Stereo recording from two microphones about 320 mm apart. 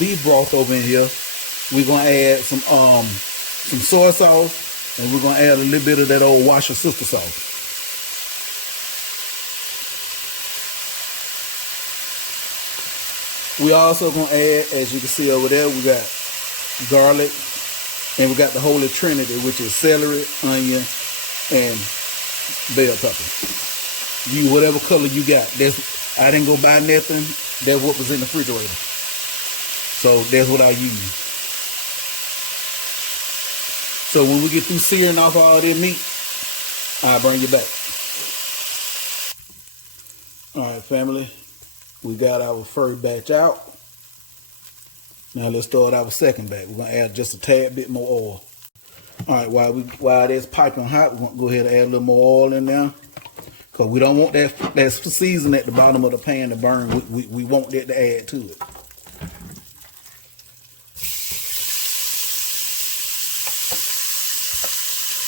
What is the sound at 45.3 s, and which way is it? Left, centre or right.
Speech, centre.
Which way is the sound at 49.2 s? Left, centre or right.
Left.